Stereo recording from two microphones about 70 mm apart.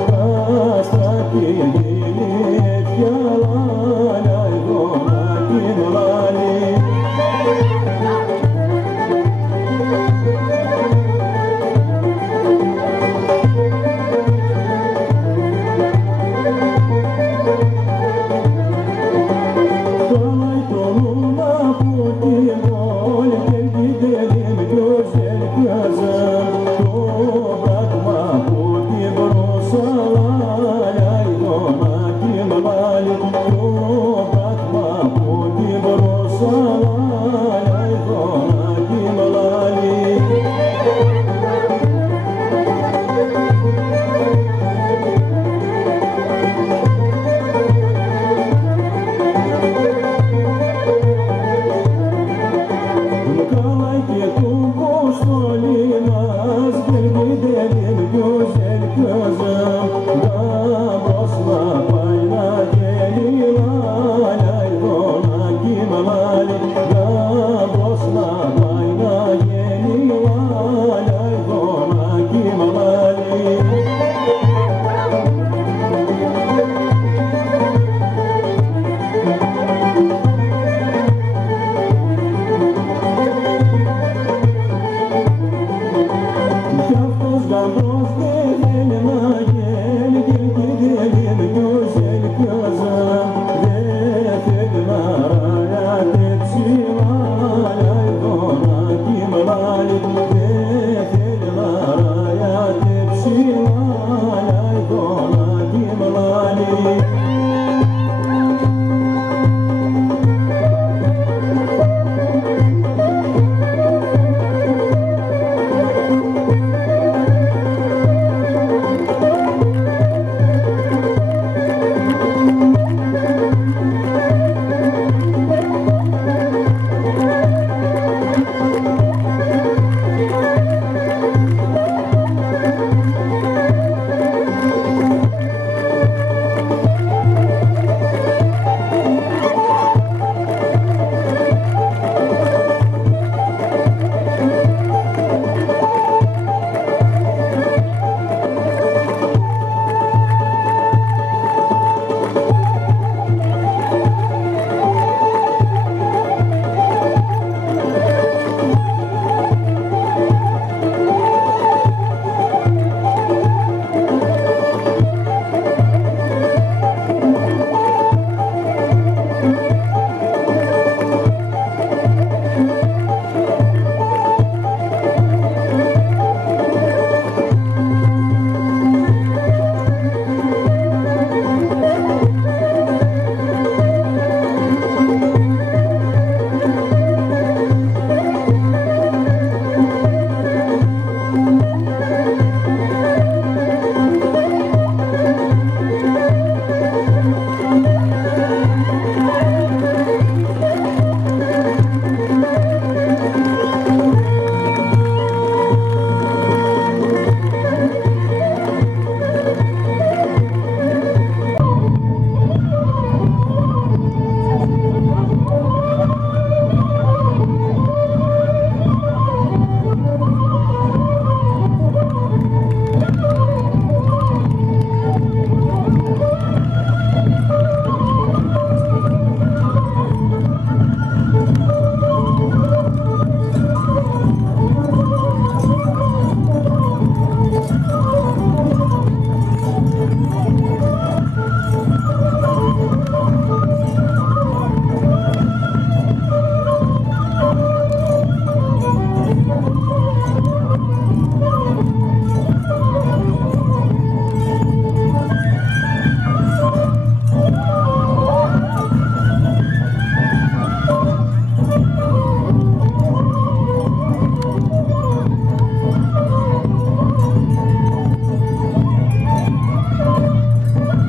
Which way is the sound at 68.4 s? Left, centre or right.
Left.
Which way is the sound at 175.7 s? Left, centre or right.
Left.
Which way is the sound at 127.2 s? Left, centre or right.
Left.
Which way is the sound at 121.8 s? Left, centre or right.
Left.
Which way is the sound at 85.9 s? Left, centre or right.
Left.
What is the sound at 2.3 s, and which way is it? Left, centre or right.
Music, left.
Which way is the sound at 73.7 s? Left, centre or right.
Centre.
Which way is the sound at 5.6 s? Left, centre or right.
Left.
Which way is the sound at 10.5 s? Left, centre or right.
Left.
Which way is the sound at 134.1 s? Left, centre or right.
Left.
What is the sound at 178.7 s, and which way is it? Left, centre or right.
Music, left.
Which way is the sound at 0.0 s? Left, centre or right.
Left.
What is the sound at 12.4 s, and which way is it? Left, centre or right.
Music, left.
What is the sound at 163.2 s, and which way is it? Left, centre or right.
Music, left.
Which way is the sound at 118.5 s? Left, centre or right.
Left.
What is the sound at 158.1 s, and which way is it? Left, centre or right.
Music, left.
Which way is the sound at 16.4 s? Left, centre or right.
Left.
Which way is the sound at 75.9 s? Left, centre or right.
Left.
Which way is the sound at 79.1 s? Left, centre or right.
Left.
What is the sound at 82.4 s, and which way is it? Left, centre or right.
Music, left.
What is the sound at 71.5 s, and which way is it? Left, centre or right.
Music, left.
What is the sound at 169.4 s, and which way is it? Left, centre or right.
Music, left.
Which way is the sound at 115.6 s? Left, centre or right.
Left.